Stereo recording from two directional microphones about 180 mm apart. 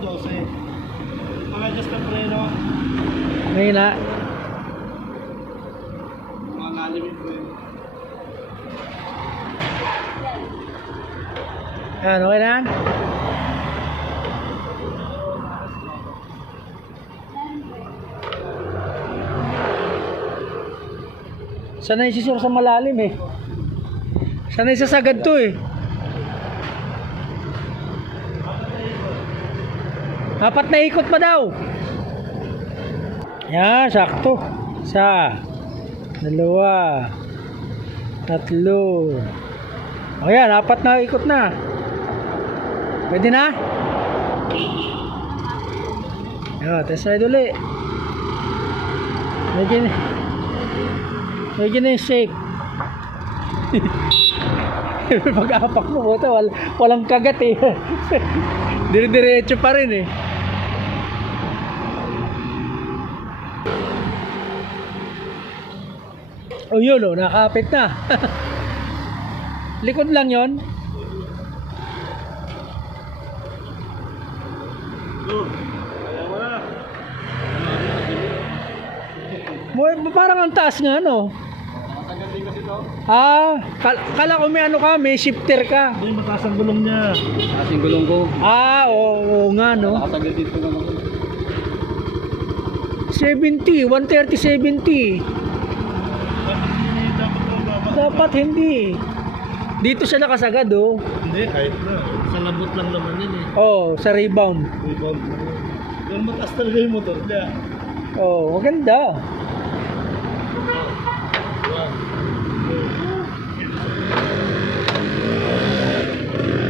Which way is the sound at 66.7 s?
35° right (ahead or behind).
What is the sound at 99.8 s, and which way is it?
Speech, 65° right (ahead or behind).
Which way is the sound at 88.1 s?
35° right (ahead or behind).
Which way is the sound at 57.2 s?
45° right (ahead or behind).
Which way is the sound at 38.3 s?
55° right (ahead or behind).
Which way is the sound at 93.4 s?
60° right (ahead or behind).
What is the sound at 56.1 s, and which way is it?
Speech, 25° right (ahead or behind).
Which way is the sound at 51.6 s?
30° right (ahead or behind).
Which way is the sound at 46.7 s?
40° right (ahead or behind).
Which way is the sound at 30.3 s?
60° right (ahead or behind).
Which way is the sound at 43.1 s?
65° right (ahead or behind).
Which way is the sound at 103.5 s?
55° right (ahead or behind).